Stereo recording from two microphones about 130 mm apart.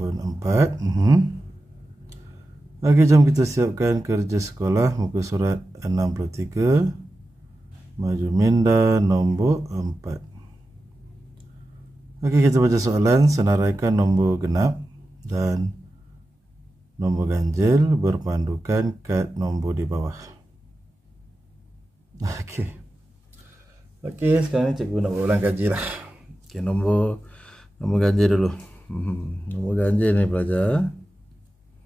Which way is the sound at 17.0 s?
25° right (ahead or behind).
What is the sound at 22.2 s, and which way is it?
Speech, 25° right (ahead or behind).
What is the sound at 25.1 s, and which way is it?
Speech, 15° right (ahead or behind).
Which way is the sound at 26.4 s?
5° left (ahead or behind).